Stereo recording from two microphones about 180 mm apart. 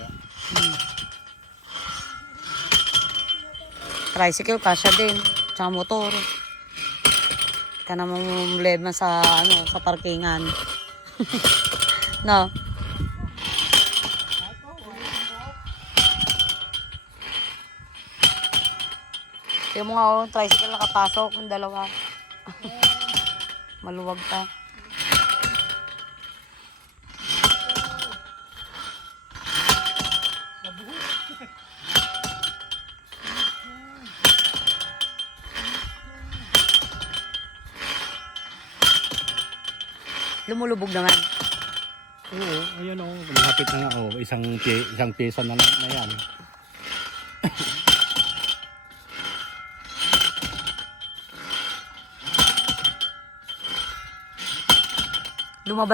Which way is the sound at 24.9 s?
60° right (ahead or behind).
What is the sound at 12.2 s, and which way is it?
Wind chime, 25° right (ahead or behind).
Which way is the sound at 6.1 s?
60° right (ahead or behind).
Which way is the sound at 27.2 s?
40° right (ahead or behind).